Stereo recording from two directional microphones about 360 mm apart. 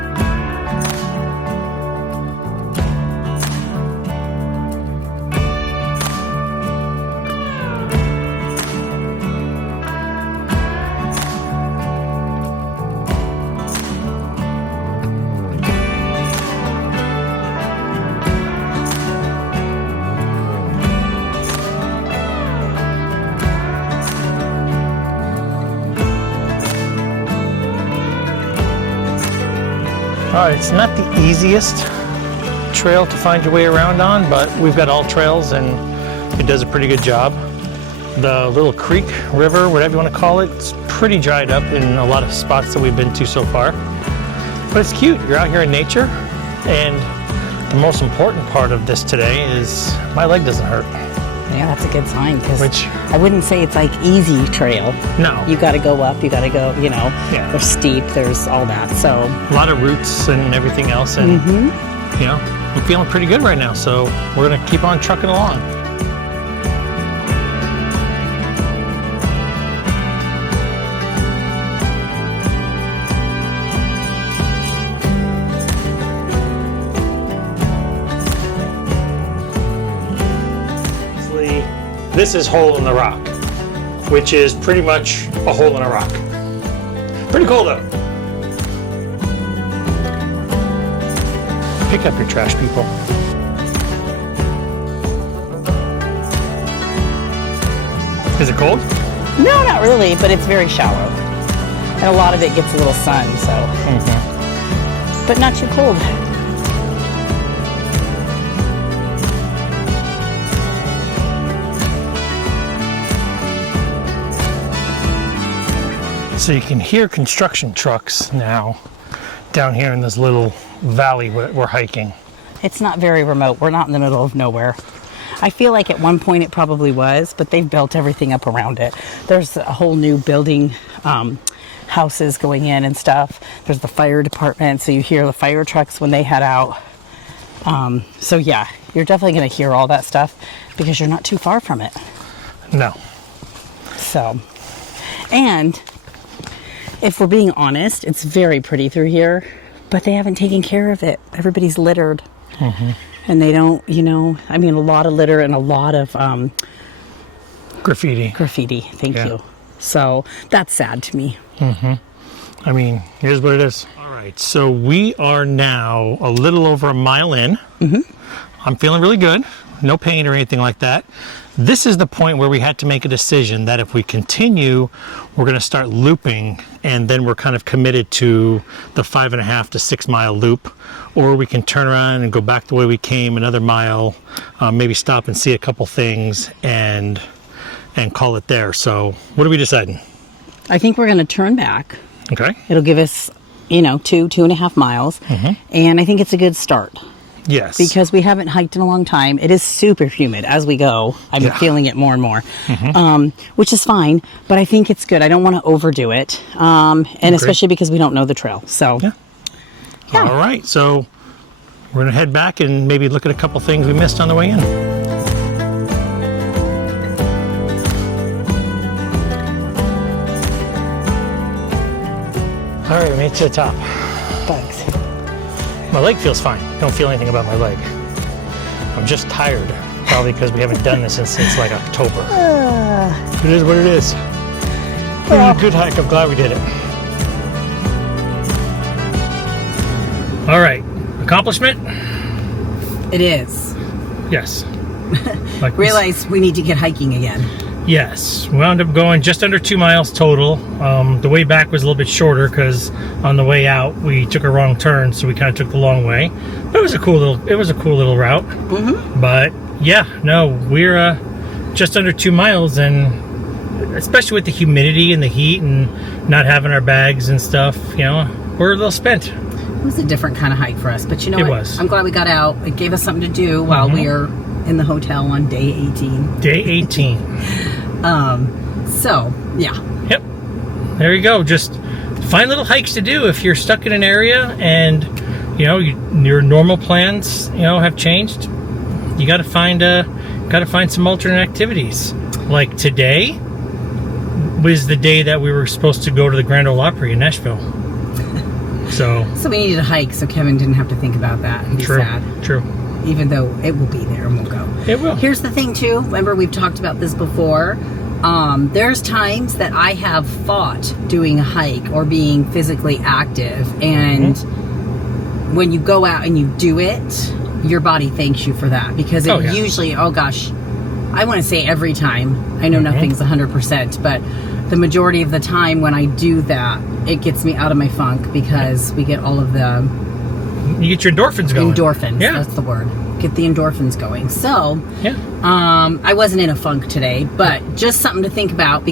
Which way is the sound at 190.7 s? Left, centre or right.
Left.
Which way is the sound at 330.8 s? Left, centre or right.
Centre.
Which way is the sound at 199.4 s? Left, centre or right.
Left.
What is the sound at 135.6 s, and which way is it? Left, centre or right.
Speech, left.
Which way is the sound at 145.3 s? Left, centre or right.
Left.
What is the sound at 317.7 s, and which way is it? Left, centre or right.
Speech, centre.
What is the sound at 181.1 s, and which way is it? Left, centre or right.
Speech, right.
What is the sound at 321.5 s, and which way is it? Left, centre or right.
Speech, centre.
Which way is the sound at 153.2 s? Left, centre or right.
Left.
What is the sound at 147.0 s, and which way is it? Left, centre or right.
Speech, left.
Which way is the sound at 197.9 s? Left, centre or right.
Left.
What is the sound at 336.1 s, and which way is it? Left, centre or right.
Speech, centre.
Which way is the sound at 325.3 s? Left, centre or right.
Centre.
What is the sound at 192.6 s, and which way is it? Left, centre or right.
Speech, left.